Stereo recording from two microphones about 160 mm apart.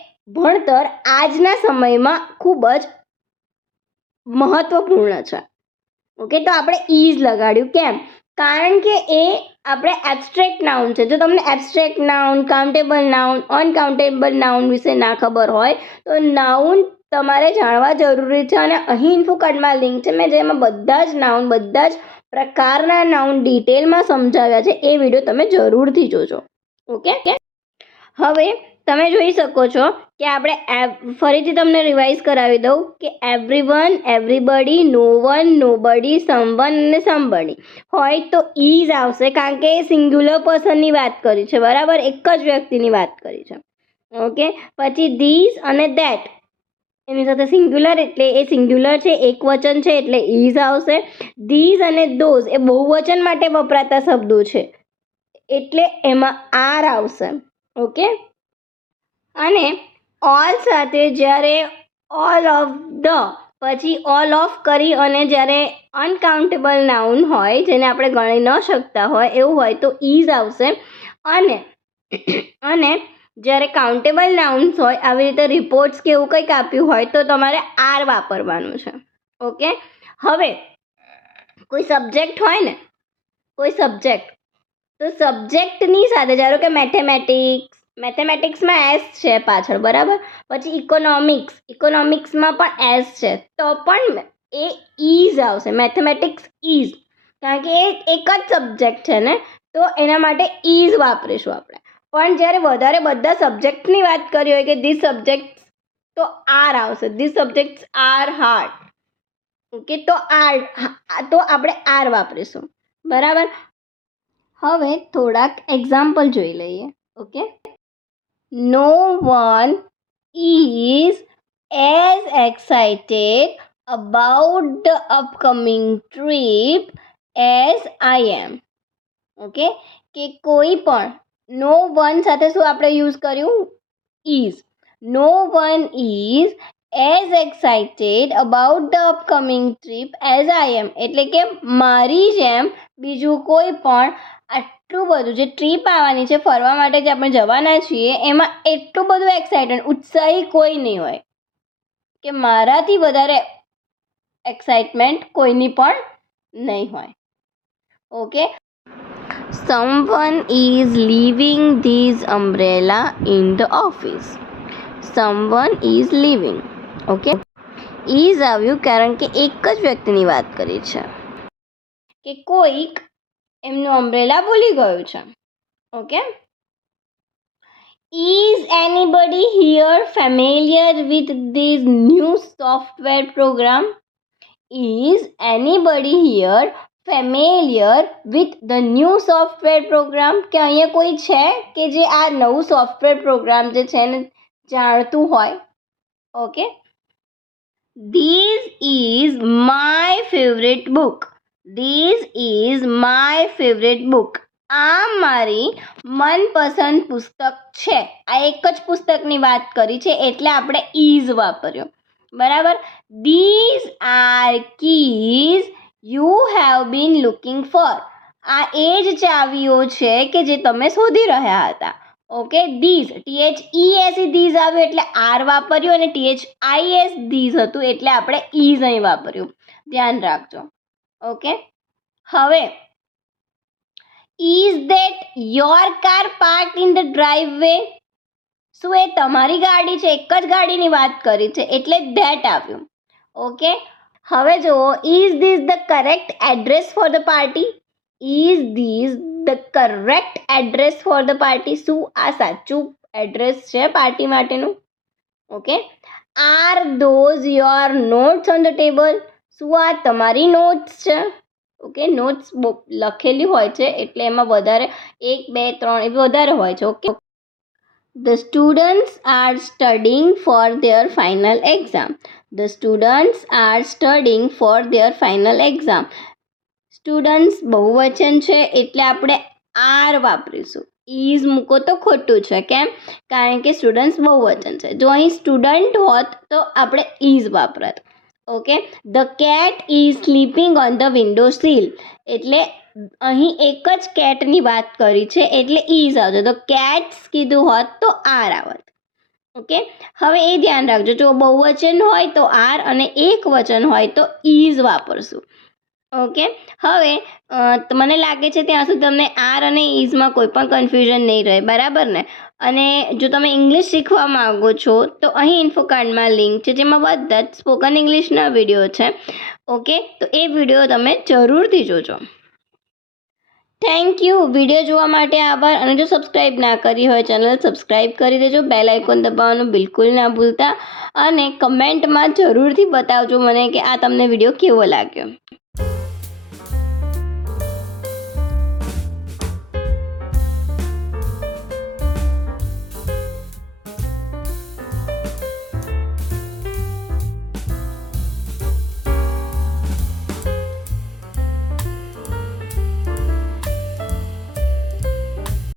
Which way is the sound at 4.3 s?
15° left (ahead or behind).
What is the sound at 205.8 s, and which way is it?
Speech, 5° left (ahead or behind).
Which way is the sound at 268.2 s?
25° left (ahead or behind).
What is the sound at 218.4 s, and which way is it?
A woman's voice, 25° left (ahead or behind).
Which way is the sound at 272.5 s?
30° left (ahead or behind).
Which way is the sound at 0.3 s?
20° left (ahead or behind).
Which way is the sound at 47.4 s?
10° left (ahead or behind).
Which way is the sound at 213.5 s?
25° left (ahead or behind).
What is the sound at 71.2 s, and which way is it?
A woman's voice, 20° left (ahead or behind).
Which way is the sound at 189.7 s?
25° left (ahead or behind).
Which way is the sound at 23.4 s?
20° left (ahead or behind).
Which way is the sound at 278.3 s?
30° left (ahead or behind).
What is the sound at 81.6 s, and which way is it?
A woman's voice, 10° left (ahead or behind).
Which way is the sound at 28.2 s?
5° left (ahead or behind).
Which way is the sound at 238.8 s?
25° left (ahead or behind).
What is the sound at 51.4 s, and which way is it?
A woman's voice, 15° left (ahead or behind).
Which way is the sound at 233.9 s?
25° left (ahead or behind).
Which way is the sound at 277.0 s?
35° left (ahead or behind).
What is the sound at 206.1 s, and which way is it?
A woman's voice, 20° left (ahead or behind).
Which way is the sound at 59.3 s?
15° left (ahead or behind).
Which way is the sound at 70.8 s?
10° left (ahead or behind).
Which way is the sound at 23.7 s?
20° left (ahead or behind).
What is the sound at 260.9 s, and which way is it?
A child's voice, 20° left (ahead or behind).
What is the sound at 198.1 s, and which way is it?
A woman's voice, 20° left (ahead or behind).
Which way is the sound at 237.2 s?
25° left (ahead or behind).